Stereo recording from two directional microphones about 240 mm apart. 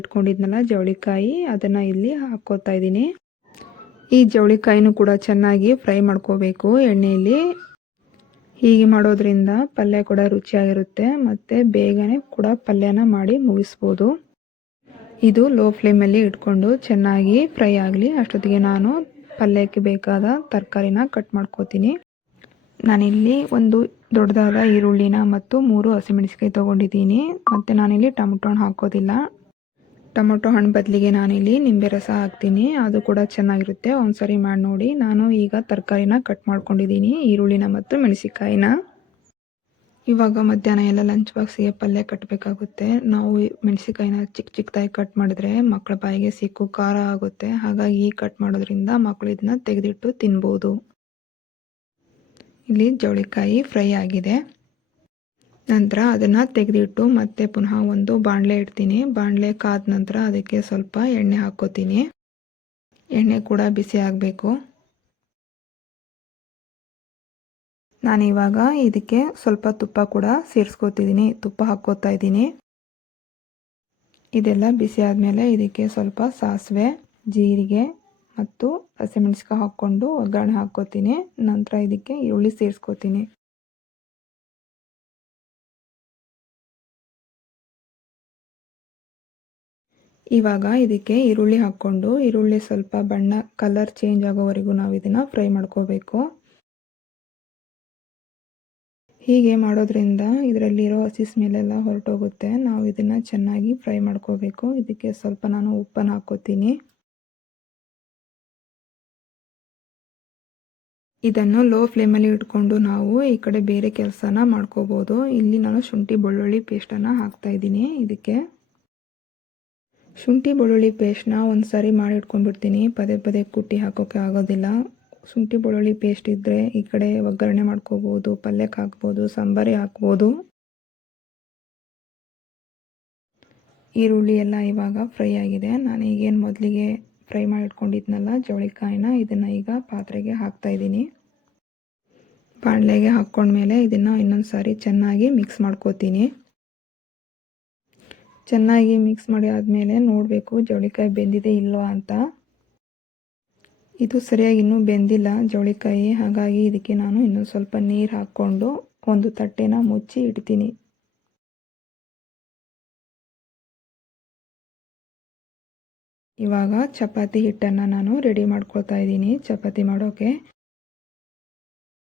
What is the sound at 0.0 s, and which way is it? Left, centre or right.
Speech, left.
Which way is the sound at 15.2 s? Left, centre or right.
Left.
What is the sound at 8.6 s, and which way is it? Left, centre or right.
Speech, left.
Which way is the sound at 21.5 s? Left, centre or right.
Left.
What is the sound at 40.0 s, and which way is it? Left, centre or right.
A woman's voice, left.